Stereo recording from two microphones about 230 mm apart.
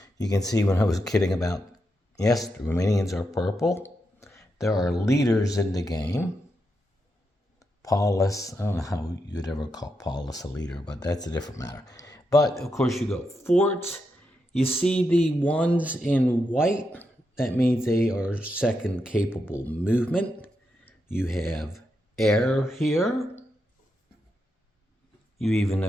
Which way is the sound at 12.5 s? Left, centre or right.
Centre.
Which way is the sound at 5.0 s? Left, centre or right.
Centre.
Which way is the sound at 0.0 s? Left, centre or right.
Centre.